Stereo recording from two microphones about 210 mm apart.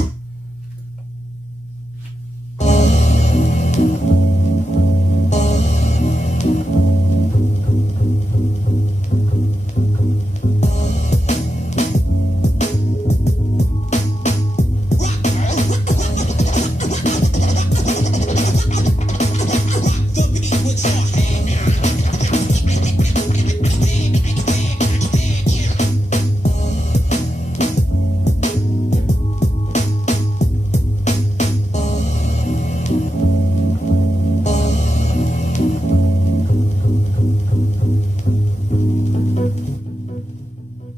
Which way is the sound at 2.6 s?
35° left (ahead or behind).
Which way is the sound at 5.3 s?
35° left (ahead or behind).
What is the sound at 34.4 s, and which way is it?
Music, 35° left (ahead or behind).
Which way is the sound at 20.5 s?
35° left (ahead or behind).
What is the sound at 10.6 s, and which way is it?
Music, 35° left (ahead or behind).